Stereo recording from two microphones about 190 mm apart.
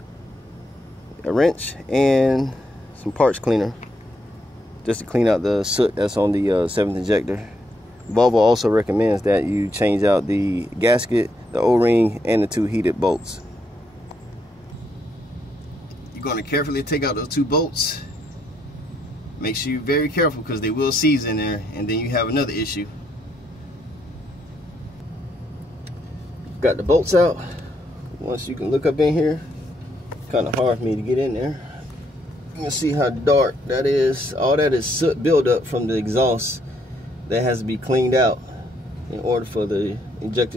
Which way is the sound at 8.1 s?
Centre (ahead or behind).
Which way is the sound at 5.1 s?
Centre (ahead or behind).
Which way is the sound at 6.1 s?
20° right (ahead or behind).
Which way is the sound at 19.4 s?
55° left (ahead or behind).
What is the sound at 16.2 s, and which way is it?
Speech, 55° left (ahead or behind).